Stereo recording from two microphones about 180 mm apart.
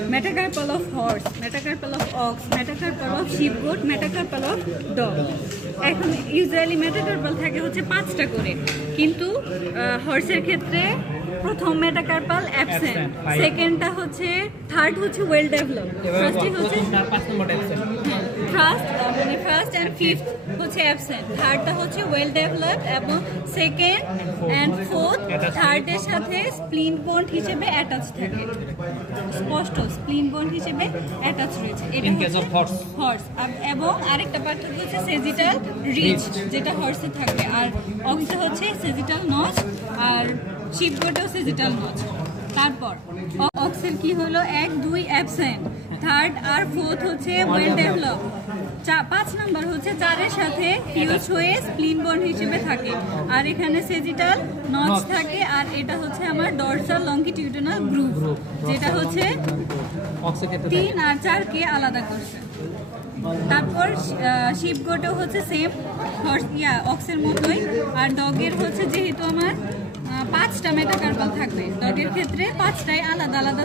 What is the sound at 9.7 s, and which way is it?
A woman's voice, centre (ahead or behind).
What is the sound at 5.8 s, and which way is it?
Speech, 10° right (ahead or behind).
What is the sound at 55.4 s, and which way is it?
A woman's voice, 75° right (ahead or behind).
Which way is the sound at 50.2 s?
65° right (ahead or behind).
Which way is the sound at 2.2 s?
15° right (ahead or behind).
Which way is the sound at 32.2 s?
45° left (ahead or behind).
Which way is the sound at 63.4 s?
70° right (ahead or behind).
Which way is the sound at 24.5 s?
65° right (ahead or behind).